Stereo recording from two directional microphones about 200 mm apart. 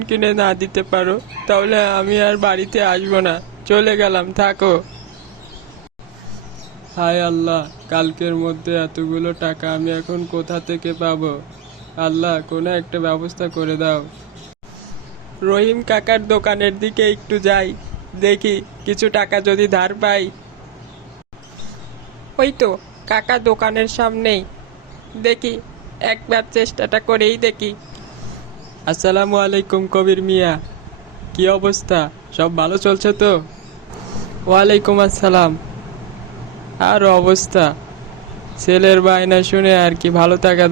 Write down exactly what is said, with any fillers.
কিনে না দিতে পারো তাহলে আমি আর বাড়িতে আসবো না, চলে গেলাম, থাকো। হায় আল্লাহ, কালকের মধ্যে এতগুলো টাকা আমি এখন কোথা থেকে পাবো? আল্লাহ, কোনো একটা ব্যবস্থা করে দাও। রহিম কাকার দোকানের দিকে একটু যাই, দেখি কিছু টাকা যদি ধার পাই। ওই তো কাকা দোকানের সামনেই, দেখি একবার চেষ্টাটা করেই দেখি। আসসালামু আলাইকুম কবির মিয়া, কি অবস্থা, সব ভালো চলছে তো? ওয়ালাইকুম আসসালাম। আর অবস্থা, ছেলের বায়না শুনে আর কি ভালো থাকা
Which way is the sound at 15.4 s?
55° right (ahead or behind).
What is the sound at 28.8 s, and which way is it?
A man's voice, 55° right (ahead or behind).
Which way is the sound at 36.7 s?
55° right (ahead or behind).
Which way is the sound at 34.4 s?
50° right (ahead or behind).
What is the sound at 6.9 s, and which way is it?
Speech, 45° right (ahead or behind).